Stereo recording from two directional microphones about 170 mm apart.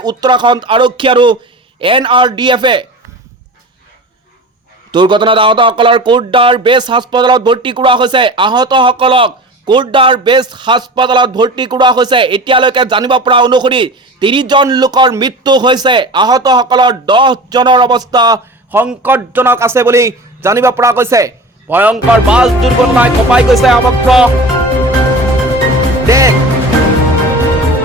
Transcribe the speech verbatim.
উত্তৰাখণ্ড আৰক্ষী আৰু N R D এফে দুৰ্ঘটনাত আহতসকলৰ কোটদাৰ বেছ হাস্পতালত ভৰ্তি কৰোৱা হৈছে। আহতসকলক কোটদাৰ বেছ হাস্পতালত ভৰ্তি কৰোৱা হৈছে। এতিয়ালৈকে জানিব পৰা অনুসৰি তিনিজন লোকৰ মৃত্যু হৈছে। আহতসকলৰ দহজনৰ অৱস্থা সংকটজনক আছে বুলি জানিব পৰা গৈছে। ভয়ংকৰ বাছ দুৰ্ঘটনাই কঁপাই গৈছে সমগ্ৰ দেশ।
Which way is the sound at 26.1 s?
20° right (ahead or behind).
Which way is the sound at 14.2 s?
30° right (ahead or behind).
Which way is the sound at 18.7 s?
10° right (ahead or behind).